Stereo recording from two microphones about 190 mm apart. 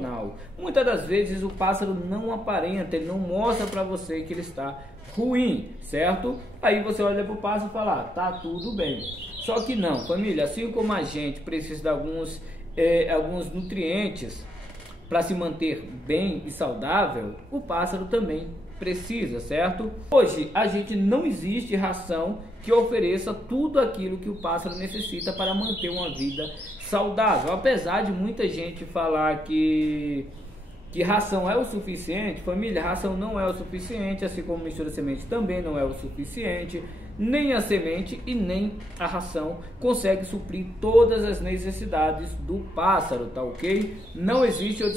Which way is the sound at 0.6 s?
5° right (ahead or behind).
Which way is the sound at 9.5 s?
10° right (ahead or behind).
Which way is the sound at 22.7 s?
5° right (ahead or behind).